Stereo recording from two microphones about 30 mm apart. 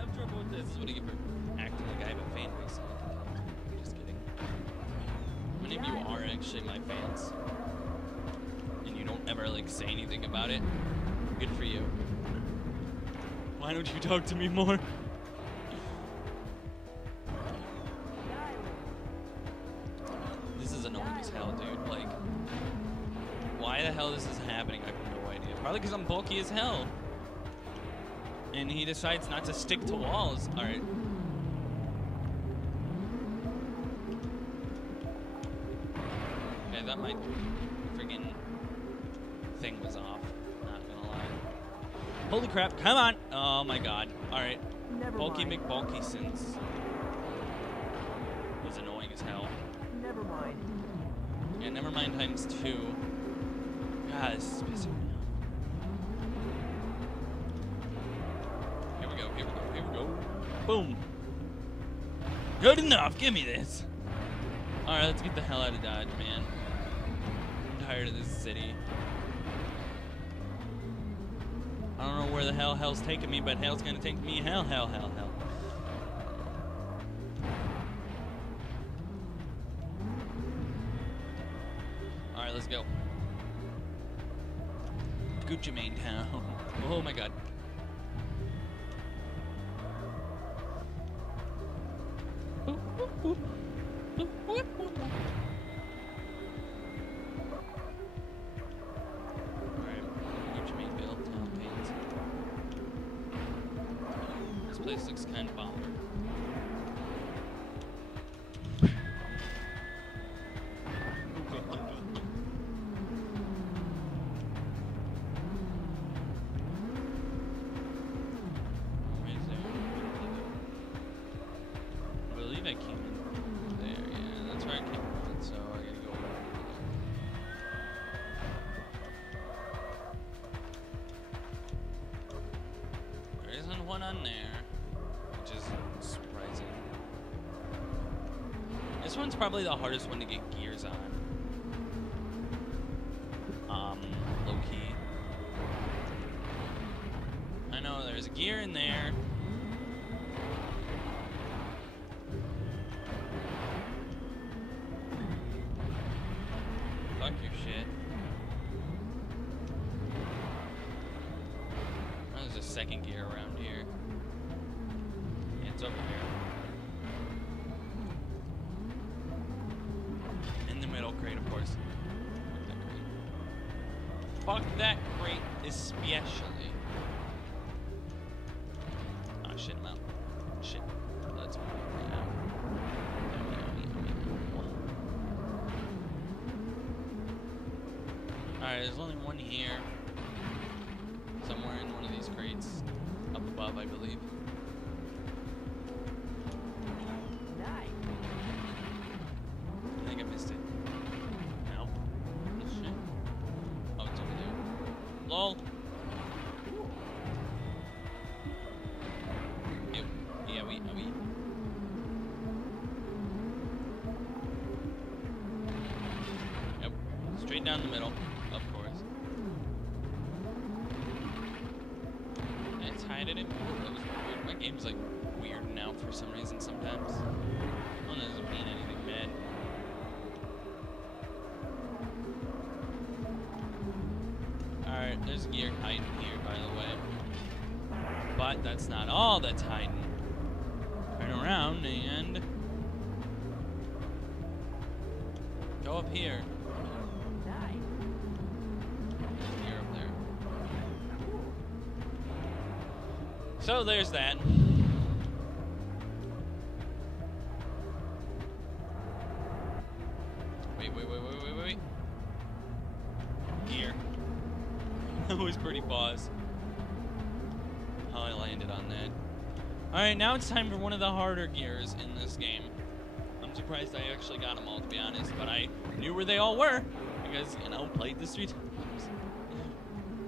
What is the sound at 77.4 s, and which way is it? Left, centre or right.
Music, left.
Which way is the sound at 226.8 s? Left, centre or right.
Centre.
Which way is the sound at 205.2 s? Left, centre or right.
Centre.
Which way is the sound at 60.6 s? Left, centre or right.
Centre.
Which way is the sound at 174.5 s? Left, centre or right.
Centre.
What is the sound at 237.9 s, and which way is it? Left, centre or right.
Vehicle, left.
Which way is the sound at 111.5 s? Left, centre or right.
Centre.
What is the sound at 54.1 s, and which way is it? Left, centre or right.
Speech, centre.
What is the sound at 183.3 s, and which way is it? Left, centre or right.
Vehicle, centre.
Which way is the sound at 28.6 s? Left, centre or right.
Centre.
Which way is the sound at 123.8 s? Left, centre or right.
Centre.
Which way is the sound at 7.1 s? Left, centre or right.
Left.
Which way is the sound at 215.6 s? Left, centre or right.
Left.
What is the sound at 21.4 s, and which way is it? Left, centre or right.
Vehicle, centre.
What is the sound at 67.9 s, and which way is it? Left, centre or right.
Speech, centre.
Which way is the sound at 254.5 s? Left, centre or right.
Centre.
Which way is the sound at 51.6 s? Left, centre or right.
Centre.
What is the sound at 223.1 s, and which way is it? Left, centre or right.
Vehicle, centre.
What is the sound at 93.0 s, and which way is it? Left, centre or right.
Music, centre.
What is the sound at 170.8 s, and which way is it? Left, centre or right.
Vehicle, centre.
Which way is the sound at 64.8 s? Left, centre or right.
Centre.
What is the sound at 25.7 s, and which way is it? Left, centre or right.
Speech, centre.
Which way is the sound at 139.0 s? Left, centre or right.
Centre.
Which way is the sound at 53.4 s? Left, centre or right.
Left.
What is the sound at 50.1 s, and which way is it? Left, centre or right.
Speech, left.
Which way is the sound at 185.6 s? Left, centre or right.
Left.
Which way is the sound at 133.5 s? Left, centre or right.
Centre.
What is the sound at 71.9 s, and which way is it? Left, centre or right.
Vehicle, centre.